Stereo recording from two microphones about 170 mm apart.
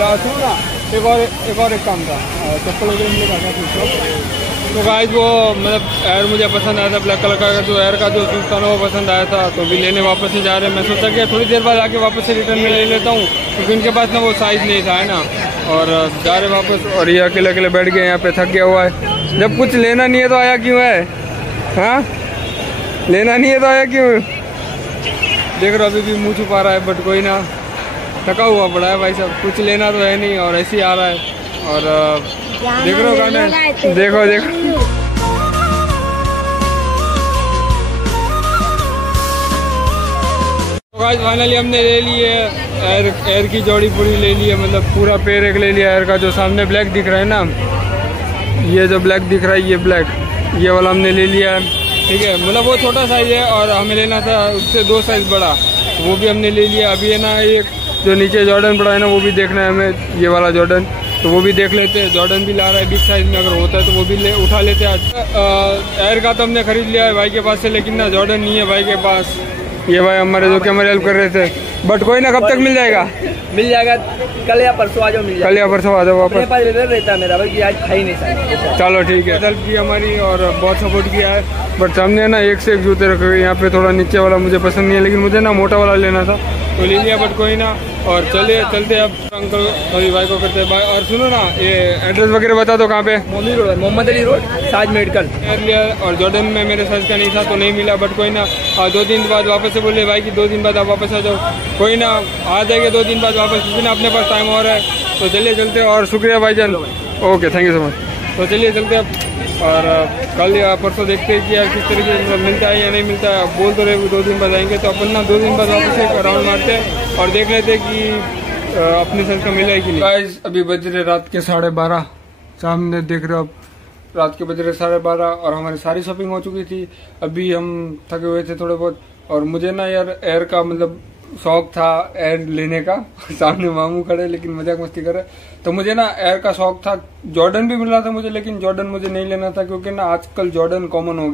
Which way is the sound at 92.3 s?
Centre (ahead or behind).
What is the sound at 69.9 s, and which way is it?
A man's voice, 5° left (ahead or behind).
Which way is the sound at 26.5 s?
5° right (ahead or behind).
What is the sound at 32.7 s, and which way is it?
Speech, 30° right (ahead or behind).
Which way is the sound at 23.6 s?
10° right (ahead or behind).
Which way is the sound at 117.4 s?
10° right (ahead or behind).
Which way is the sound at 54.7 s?
5° right (ahead or behind).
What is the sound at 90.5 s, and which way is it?
Speech, 60° right (ahead or behind).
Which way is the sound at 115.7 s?
50° right (ahead or behind).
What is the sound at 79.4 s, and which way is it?
Speech, 15° right (ahead or behind).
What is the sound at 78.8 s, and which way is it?
A man's voice, centre (ahead or behind).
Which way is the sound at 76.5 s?
15° right (ahead or behind).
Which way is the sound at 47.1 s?
Centre (ahead or behind).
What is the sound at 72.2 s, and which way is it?
A man's voice, centre (ahead or behind).